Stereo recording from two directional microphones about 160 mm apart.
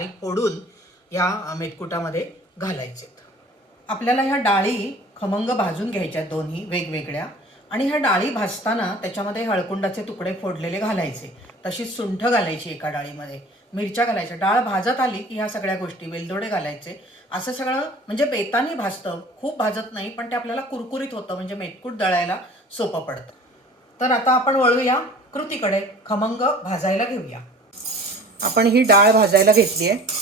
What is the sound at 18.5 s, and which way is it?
Speech, 10° left (ahead or behind).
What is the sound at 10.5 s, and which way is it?
Speech, 5° left (ahead or behind).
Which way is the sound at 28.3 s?
85° right.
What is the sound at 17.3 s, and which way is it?
Speech, 30° left (ahead or behind).